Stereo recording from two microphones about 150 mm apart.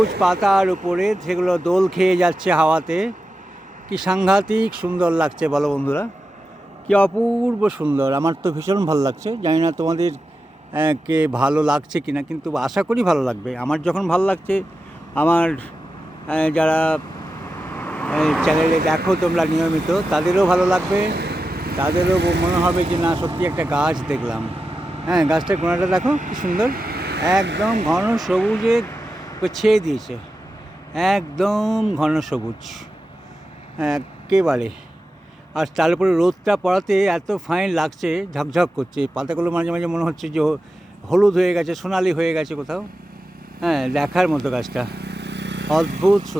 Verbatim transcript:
পাতার উপরে সেগুলো দোল খেয়ে যাচ্ছে হাওয়াতে। কি সাংঘাতিক সুন্দর লাগছে বলো বন্ধুরা, কি অপূর্ব সুন্দর। আমার তো ভীষণ ভালো লাগছে, জানি না তোমাদের কে ভালো লাগছে কি না, কিন্তু আশা করি ভালো লাগবে। আমার যখন ভালো লাগছে, আমার যারা চ্যানেলে দেখো তোমরা নিয়মিত, তাদেরও ভালো লাগবে, তাদেরও মনে হবে যে না সত্যি একটা গাছ দেখলাম। হ্যাঁ, গাছটার কোনাটা দেখো কি সুন্দর, একদম ঘন সবুজে ছেয়ে দিয়েছে, একদম ঘন সবুজ একেবারে। আর তার উপরে রোদটা পড়াতে এত ফাইন লাগছে, ঝকঝক করছে। পাতাগুলো মাঝে মাঝে মনে হচ্ছে যে হলুদ হয়ে গেছে, সোনালি হয়ে গেছে কোথাও। হ্যাঁ, দেখার মতো গাছটা, অদ্ভুত।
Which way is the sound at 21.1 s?
90° right.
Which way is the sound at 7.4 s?
5° right (ahead or behind).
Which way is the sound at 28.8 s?
20° left (ahead or behind).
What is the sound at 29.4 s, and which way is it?
Speech, centre (ahead or behind).